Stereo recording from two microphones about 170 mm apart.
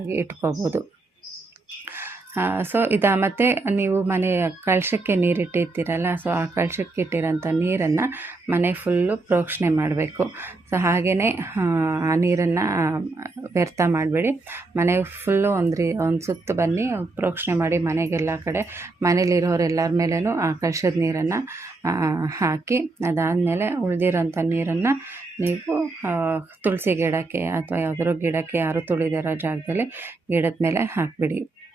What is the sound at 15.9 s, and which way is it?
Speech, 15° right (ahead or behind).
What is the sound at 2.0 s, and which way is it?
Speech, 10° right (ahead or behind).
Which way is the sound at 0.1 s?
15° right (ahead or behind).